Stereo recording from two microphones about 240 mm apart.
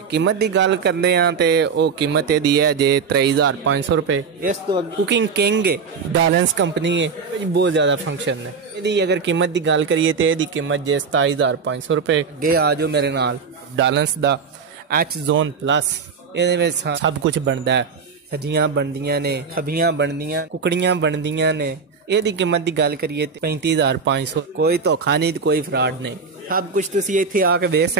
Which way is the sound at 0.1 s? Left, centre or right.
Right.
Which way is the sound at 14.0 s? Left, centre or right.
Right.